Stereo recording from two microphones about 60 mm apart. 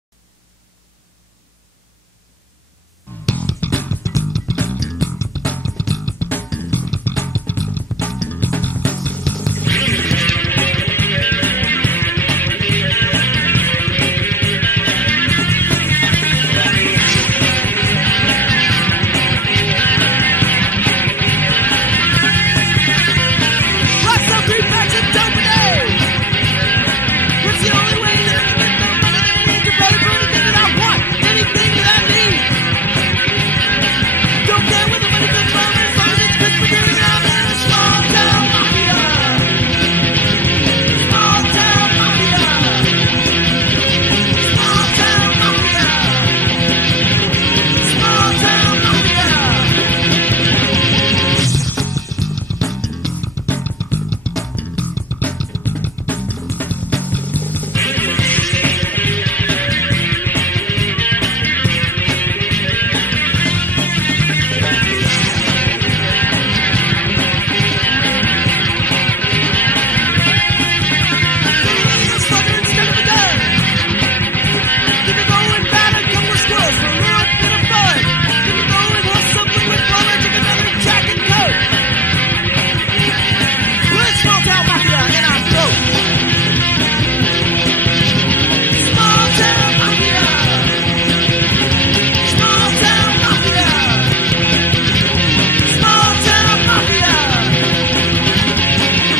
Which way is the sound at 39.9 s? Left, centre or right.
Left.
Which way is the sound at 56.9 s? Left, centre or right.
Left.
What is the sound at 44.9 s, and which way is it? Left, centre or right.
Music, left.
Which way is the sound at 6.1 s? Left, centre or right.
Left.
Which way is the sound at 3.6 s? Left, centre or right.
Left.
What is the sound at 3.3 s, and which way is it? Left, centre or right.
Music, centre.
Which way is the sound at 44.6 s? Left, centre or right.
Centre.